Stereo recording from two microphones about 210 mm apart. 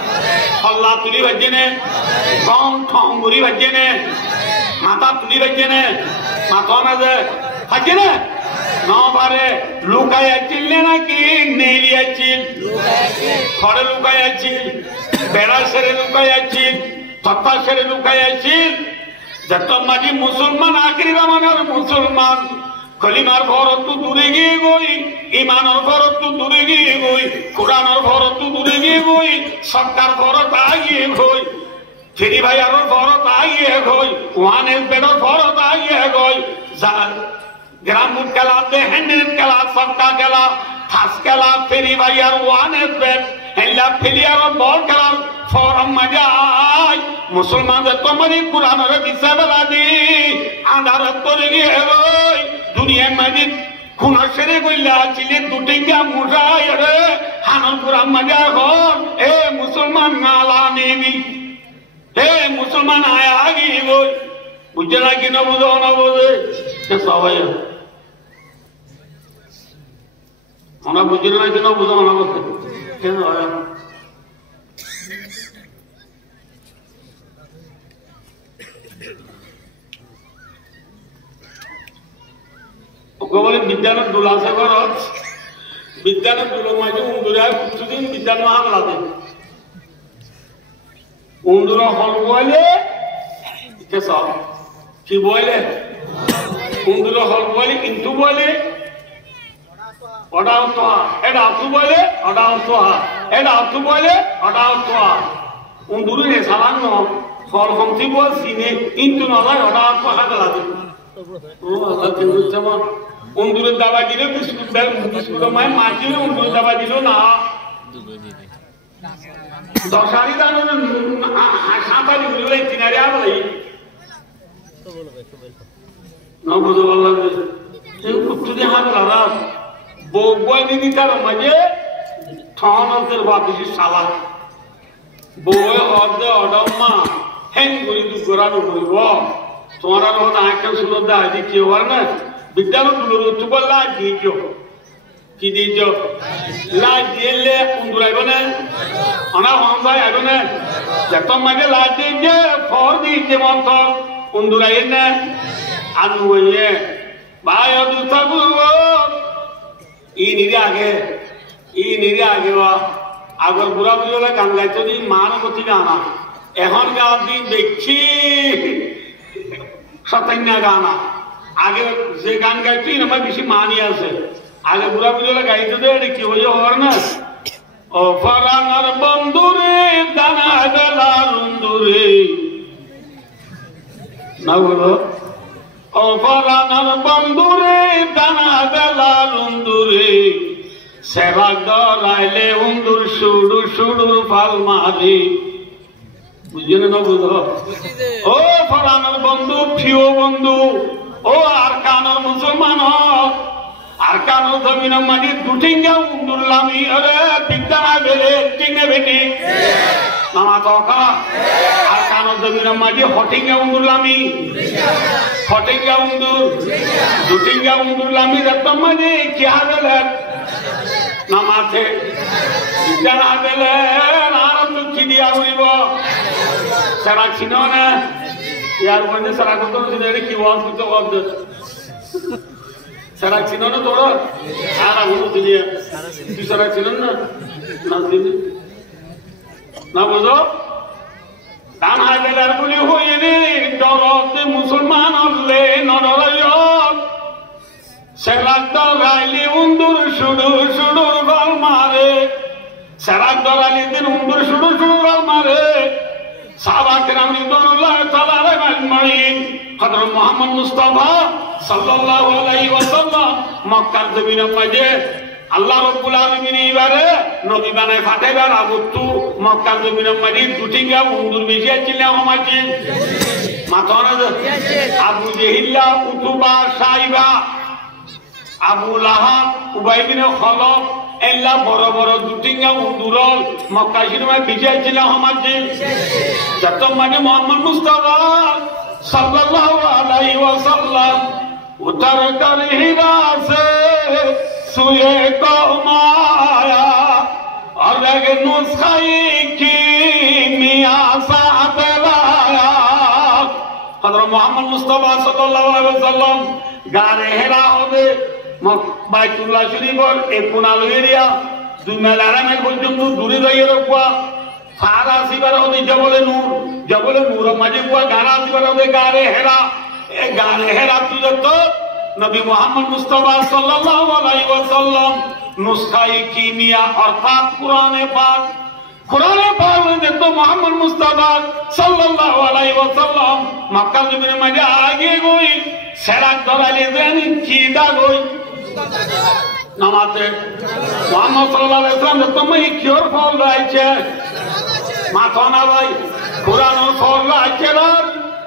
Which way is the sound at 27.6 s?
35° left (ahead or behind).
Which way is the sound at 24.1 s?
35° left (ahead or behind).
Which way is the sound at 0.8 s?
35° left (ahead or behind).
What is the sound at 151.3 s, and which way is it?
A man's voice, 35° left (ahead or behind).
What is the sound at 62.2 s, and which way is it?
A man's voice, 35° left (ahead or behind).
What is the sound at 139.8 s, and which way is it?
A man's voice, 35° left (ahead or behind).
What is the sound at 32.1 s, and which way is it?
A man's voice, 35° left (ahead or behind).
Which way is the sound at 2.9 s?
35° left (ahead or behind).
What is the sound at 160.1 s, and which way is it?
A man's voice, 30° left (ahead or behind).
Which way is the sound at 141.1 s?
35° left (ahead or behind).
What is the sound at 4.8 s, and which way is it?
A man's voice, 35° left (ahead or behind).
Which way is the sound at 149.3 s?
35° left (ahead or behind).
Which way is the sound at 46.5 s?
35° left (ahead or behind).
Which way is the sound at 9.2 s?
35° left (ahead or behind).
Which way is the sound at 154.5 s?
35° left (ahead or behind).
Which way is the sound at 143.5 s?
35° left (ahead or behind).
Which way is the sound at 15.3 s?
35° left (ahead or behind).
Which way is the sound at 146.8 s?
35° left (ahead or behind).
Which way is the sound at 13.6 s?
35° left (ahead or behind).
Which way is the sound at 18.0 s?
35° left (ahead or behind).